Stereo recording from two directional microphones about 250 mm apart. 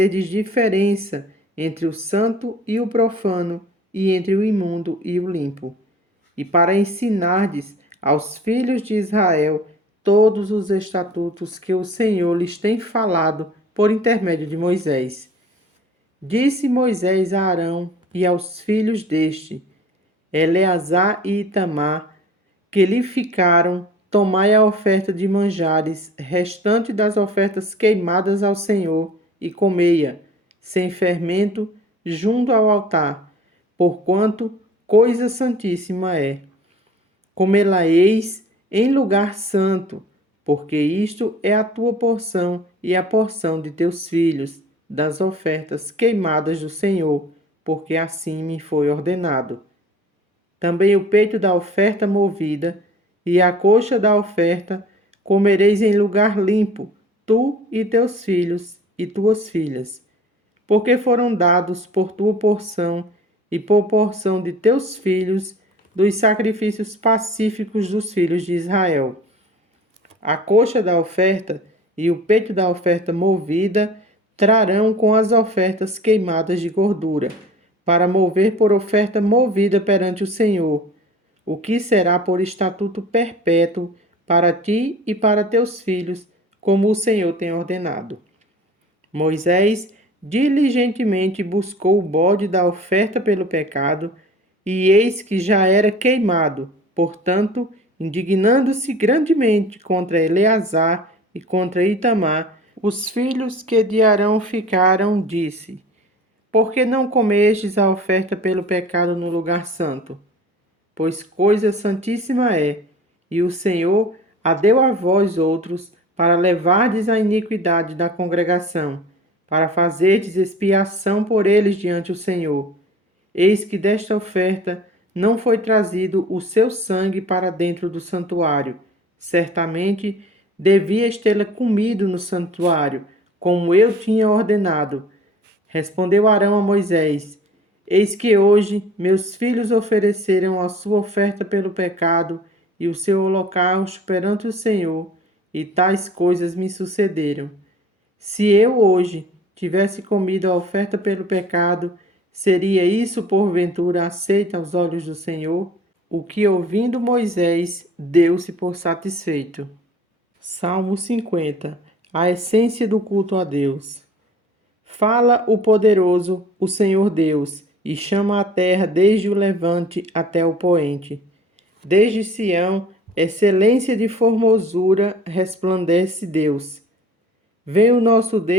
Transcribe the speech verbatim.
Tendes diferença entre o santo e o profano, e entre o imundo e o limpo, e para ensinardes aos filhos de Israel todos os estatutos que o Senhor lhes tem falado por intermédio de Moisés. Disse Moisés a Arão e aos filhos deste, Eleazar e Itamar, que lhe ficaram: tomai a oferta de manjares, restante das ofertas queimadas ao Senhor, e comei-a, sem fermento, junto ao altar, porquanto coisa santíssima é. Comê-la-eis em lugar santo, porque isto é a tua porção e a porção de teus filhos, das ofertas queimadas do Senhor, porque assim me foi ordenado. Também o peito da oferta movida e a coxa da oferta comereis em lugar limpo, tu e teus filhos e tuas filhas, porque foram dados por tua porção e por porção de teus filhos dos sacrifícios pacíficos dos filhos de Israel. A coxa da oferta e o peito da oferta movida trarão com as ofertas queimadas de gordura, para mover por oferta movida perante o Senhor, o que será por estatuto perpétuo para ti e para teus filhos, como o Senhor tem ordenado. Moisés diligentemente buscou o bode da oferta pelo pecado, e eis que já era queimado. Portanto, indignando-se grandemente contra Eleazar e contra Itamar, os filhos que de Arão ficaram, disse: por que não comestes a oferta pelo pecado no lugar santo? Pois coisa santíssima é, e o Senhor a deu a vós outros, para levardes a iniquidade da congregação, para fazerdes expiação por eles diante do Senhor. Eis que desta oferta não foi trazido o seu sangue para dentro do santuário. Certamente devias tê-la comido no santuário, como eu tinha ordenado. Respondeu Arão a Moisés: eis que hoje meus filhos ofereceram a sua oferta pelo pecado e o seu holocausto perante o Senhor, e tais coisas me sucederam. Se eu hoje tivesse comido a oferta pelo pecado, seria isso porventura aceito aos olhos do Senhor? O que, ouvindo Moisés, deu-se por satisfeito. Salmo cinquenta. A essência do culto a Deus. Fala o poderoso, o Senhor Deus, e chama a terra desde o levante até o poente. Desde Sião, excelência de formosura, resplandece Deus. Vem o nosso Deus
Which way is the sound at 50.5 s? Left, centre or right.
Right.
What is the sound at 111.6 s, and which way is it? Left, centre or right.
Speech, right.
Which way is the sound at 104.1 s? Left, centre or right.
Right.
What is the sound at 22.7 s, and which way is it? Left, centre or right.
Speech, right.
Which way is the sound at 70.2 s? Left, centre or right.
Right.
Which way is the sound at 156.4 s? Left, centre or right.
Right.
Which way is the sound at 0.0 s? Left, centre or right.
Right.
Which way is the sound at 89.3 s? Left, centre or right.
Right.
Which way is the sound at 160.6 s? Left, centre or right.
Right.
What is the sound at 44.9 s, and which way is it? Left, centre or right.
Speech, right.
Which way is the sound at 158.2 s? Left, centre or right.
Right.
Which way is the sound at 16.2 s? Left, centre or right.
Right.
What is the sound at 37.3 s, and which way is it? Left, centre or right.
Speech, right.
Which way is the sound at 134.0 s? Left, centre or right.
Right.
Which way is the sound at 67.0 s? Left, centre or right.
Right.